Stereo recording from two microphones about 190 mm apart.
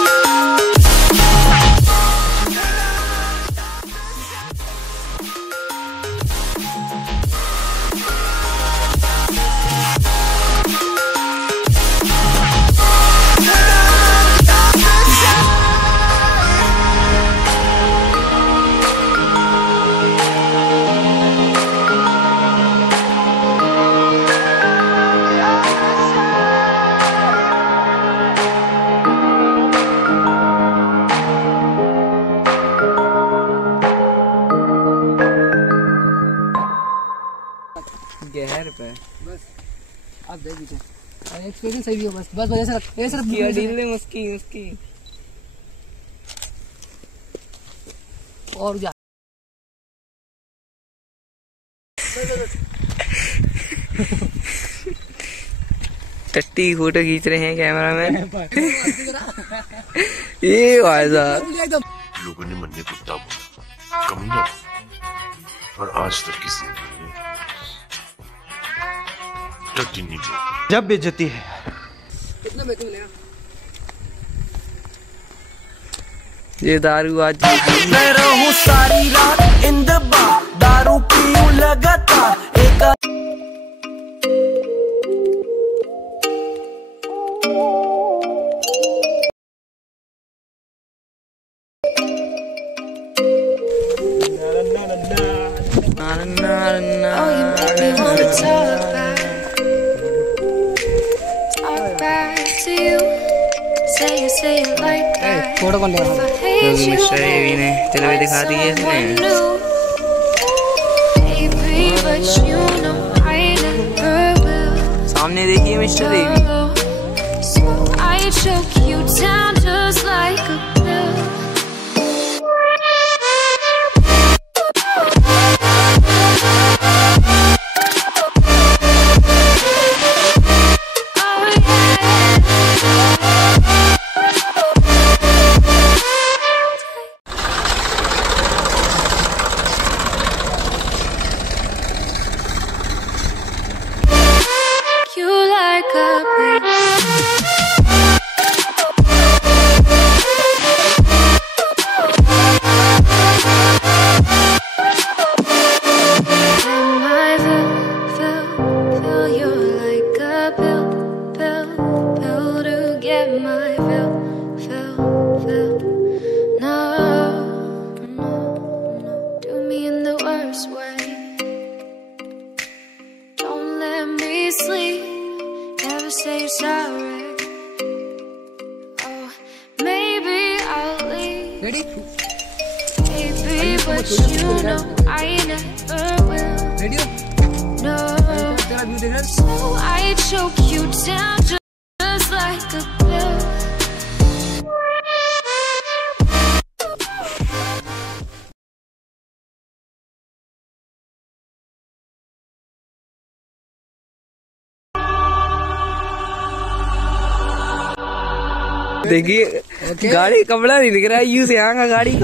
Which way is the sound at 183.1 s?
Centre (ahead or behind).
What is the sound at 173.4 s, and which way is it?
Music, centre (ahead or behind).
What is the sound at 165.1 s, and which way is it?
Music, centre (ahead or behind).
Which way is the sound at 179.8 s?
Centre (ahead or behind).